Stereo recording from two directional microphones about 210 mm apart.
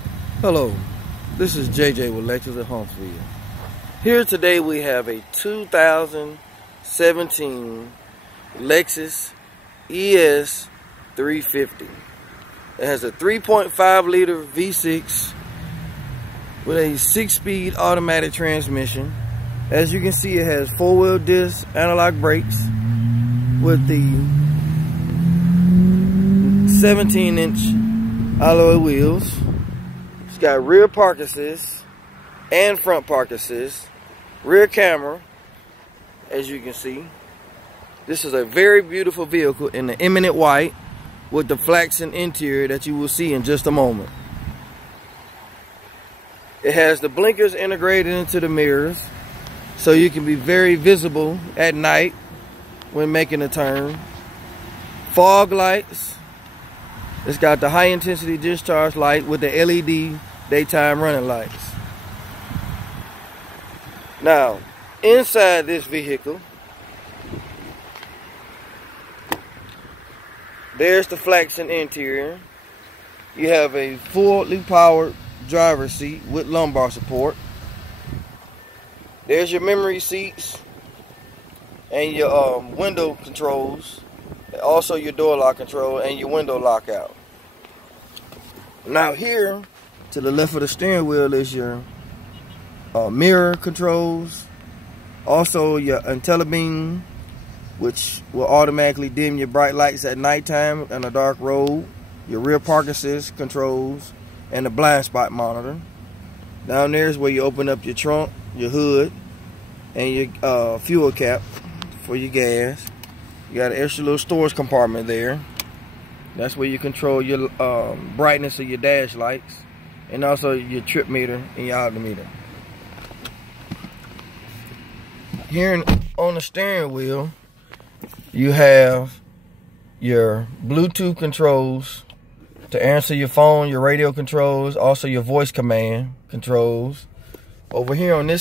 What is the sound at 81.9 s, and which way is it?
Speech, centre (ahead or behind).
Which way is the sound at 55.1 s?
Centre (ahead or behind).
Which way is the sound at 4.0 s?
5° left (ahead or behind).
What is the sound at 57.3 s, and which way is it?
Speech, centre (ahead or behind).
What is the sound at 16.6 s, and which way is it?
Speech, centre (ahead or behind).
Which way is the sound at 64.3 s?
Centre (ahead or behind).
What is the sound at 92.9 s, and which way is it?
Speech, 10° left (ahead or behind).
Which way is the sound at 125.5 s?
Centre (ahead or behind).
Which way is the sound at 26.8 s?
10° left (ahead or behind).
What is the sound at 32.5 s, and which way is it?
Speech, centre (ahead or behind).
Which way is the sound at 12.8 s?
Centre (ahead or behind).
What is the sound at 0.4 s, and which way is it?
Speech, 10° left (ahead or behind).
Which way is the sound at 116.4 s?
10° left (ahead or behind).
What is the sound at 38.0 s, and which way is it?
Speech, centre (ahead or behind).